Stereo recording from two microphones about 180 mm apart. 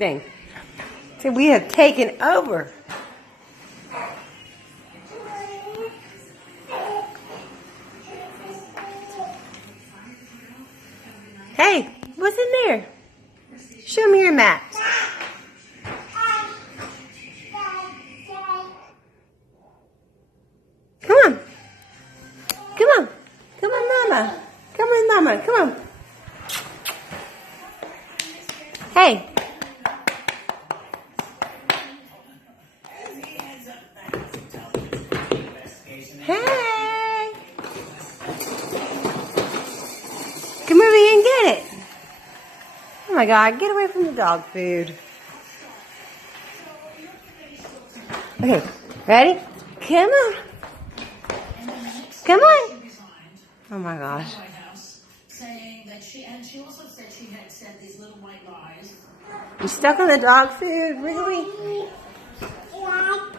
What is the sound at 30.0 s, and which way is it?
Tap, 80° left.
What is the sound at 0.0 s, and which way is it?
Dog, centre (ahead or behind).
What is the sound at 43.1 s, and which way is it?
A woman's voice, 5° right (ahead or behind).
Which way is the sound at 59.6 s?
10° right (ahead or behind).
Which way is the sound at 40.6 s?
Centre (ahead or behind).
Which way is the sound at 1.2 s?
Centre (ahead or behind).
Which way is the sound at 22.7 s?
5° right (ahead or behind).